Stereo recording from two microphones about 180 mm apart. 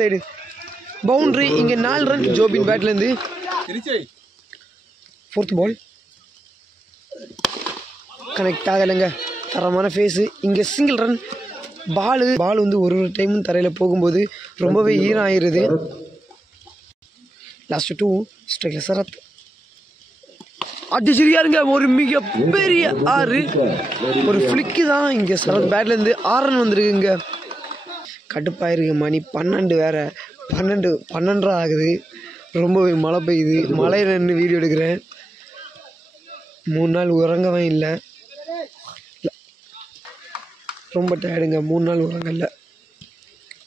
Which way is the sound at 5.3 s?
5° left (ahead or behind).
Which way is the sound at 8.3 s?
5° left (ahead or behind).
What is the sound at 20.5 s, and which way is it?
Speech, 10° left (ahead or behind).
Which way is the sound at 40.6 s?
25° right (ahead or behind).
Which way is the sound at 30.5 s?
15° left (ahead or behind).